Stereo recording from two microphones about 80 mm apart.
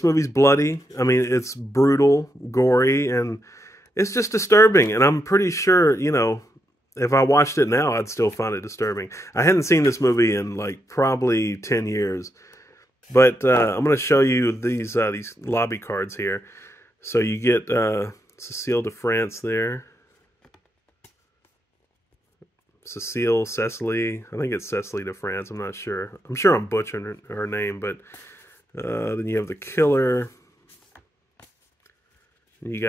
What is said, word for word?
movie's bloody. I mean, it's brutal, gory, and it's just disturbing. And I'm pretty sure, you know, if I watched it now, I'd still find it disturbing. I hadn't seen this movie in like probably ten years. But uh, I'm going to show you these uh, these lobby cards here. So you get uh, Cecile de France there. Cecile, Cecily. I think it's Cecily de France. I'm not sure. I'm sure I'm butchering her, her name. But uh, then you have the killer. You got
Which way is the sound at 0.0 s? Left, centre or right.
Left.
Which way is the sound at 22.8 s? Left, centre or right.
Left.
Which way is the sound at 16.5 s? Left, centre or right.
Left.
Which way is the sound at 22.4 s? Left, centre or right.
Left.